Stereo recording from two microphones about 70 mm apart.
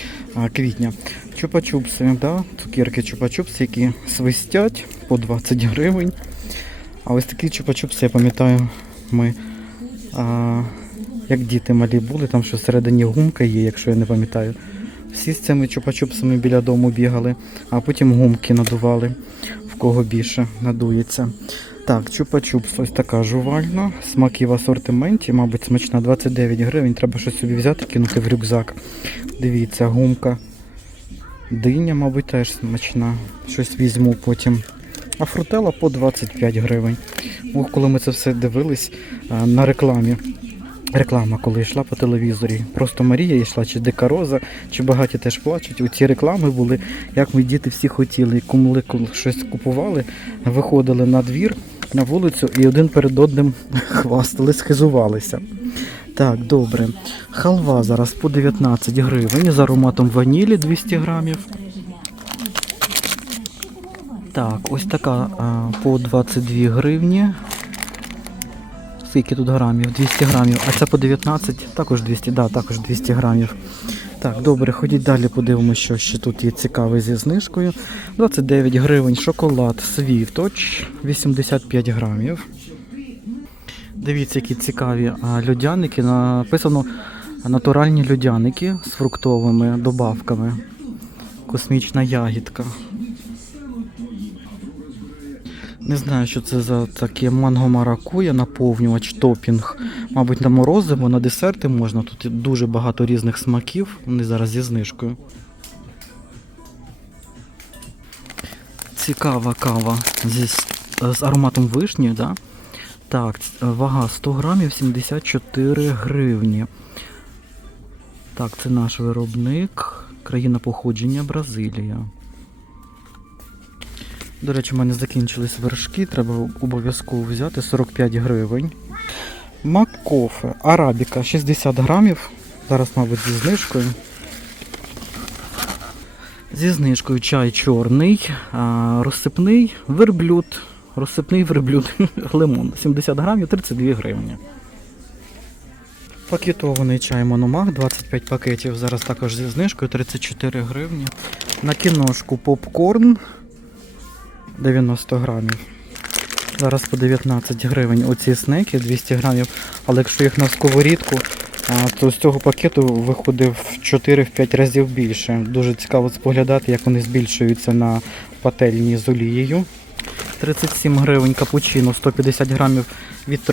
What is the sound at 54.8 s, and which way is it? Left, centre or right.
Speech, right.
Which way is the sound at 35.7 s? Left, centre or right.
Right.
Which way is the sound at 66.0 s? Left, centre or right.
Centre.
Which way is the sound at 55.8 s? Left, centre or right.
Right.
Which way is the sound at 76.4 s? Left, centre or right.
Right.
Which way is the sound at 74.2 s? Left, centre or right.
Right.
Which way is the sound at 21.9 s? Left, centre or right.
Right.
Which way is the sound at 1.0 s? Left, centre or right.
Right.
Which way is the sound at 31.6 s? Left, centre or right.
Right.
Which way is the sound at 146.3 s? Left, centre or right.
Right.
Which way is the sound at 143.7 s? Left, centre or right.
Centre.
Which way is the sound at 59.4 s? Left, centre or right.
Centre.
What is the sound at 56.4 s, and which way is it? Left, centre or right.
Speech, right.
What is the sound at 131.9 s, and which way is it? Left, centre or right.
Speech, centre.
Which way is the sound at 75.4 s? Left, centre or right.
Right.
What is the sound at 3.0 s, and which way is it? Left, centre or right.
Speech, centre.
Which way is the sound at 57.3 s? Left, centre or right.
Right.